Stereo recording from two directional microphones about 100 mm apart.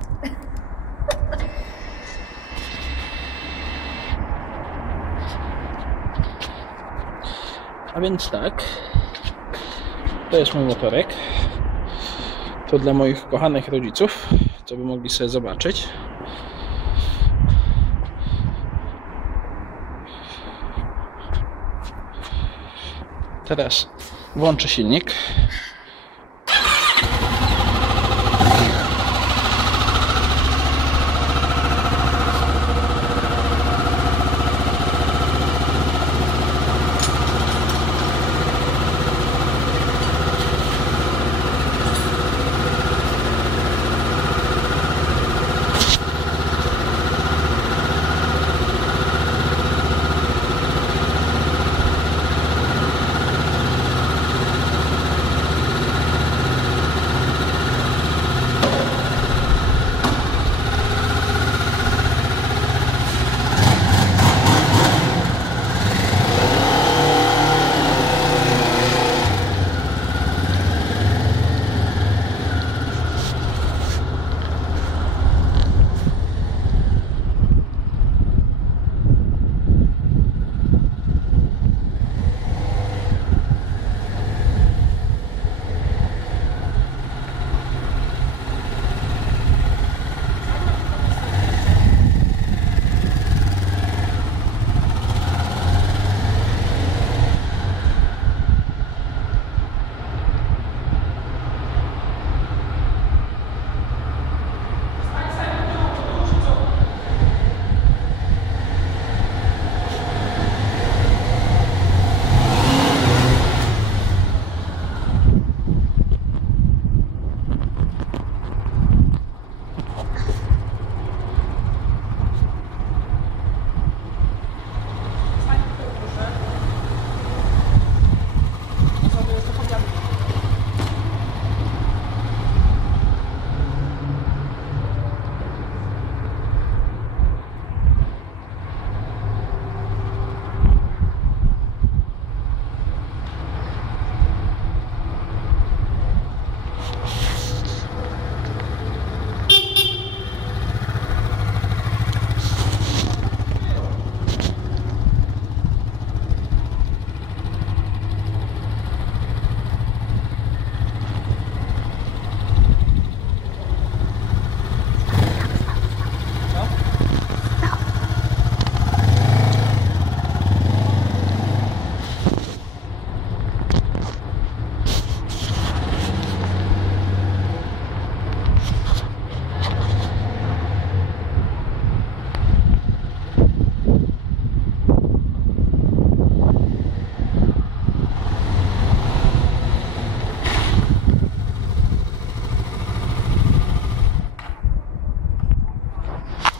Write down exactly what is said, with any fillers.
A więc tak, to jest mój motorek. To dla moich kochanych rodziców, co by mogli sobie zobaczyć. Teraz włączę silnik.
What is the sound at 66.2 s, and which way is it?
Vehicle, 35° left (ahead or behind).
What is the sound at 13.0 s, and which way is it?
Speech, 20° right (ahead or behind).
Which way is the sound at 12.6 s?
35° right (ahead or behind).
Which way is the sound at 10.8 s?
35° right (ahead or behind).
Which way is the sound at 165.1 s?
20° left (ahead or behind).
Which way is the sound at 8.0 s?
55° right (ahead or behind).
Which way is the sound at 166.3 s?
30° left (ahead or behind).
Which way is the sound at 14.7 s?
5° left (ahead or behind).